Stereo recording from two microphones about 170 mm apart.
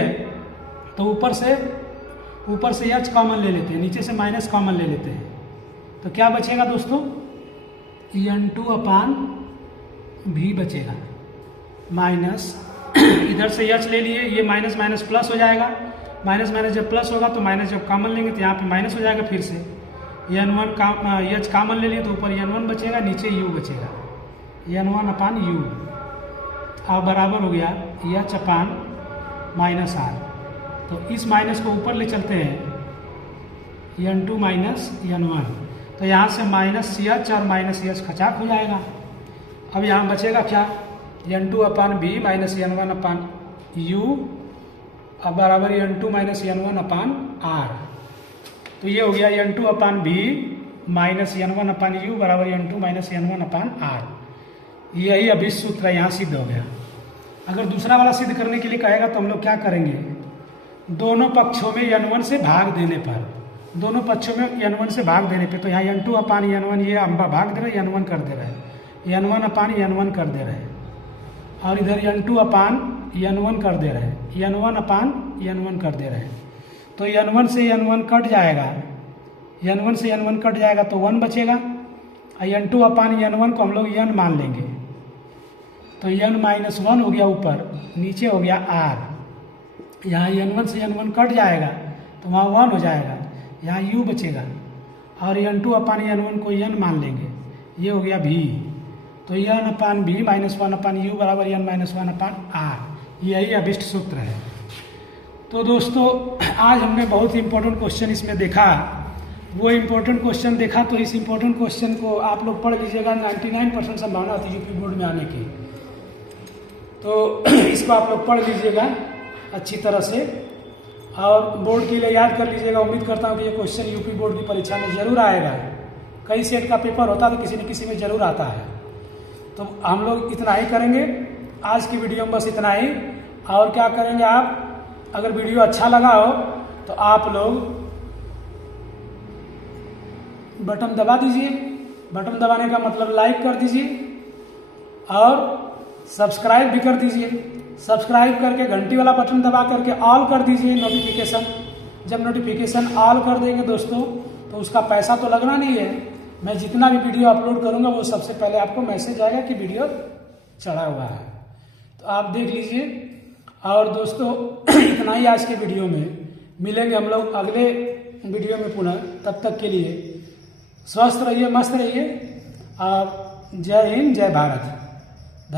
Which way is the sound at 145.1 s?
15° left (ahead or behind).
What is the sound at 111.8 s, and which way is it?
A man's voice, 30° left (ahead or behind).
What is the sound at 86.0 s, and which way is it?
A man's voice, 55° left (ahead or behind).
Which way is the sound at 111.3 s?
50° left (ahead or behind).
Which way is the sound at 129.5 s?
15° left (ahead or behind).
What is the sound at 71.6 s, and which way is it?
A man's voice, 65° left (ahead or behind).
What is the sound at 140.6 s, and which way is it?
A man's voice, 15° left (ahead or behind).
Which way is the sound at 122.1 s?
20° left (ahead or behind).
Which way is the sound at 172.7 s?
15° left (ahead or behind).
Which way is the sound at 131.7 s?
15° left (ahead or behind).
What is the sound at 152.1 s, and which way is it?
A man's voice, 20° left (ahead or behind).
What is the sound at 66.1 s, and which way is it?
A man's voice, 65° left (ahead or behind).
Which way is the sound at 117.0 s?
25° left (ahead or behind).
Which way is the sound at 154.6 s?
20° left (ahead or behind).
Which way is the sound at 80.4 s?
65° left (ahead or behind).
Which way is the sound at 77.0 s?
65° left (ahead or behind).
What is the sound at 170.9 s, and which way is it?
A man's voice, 20° left (ahead or behind).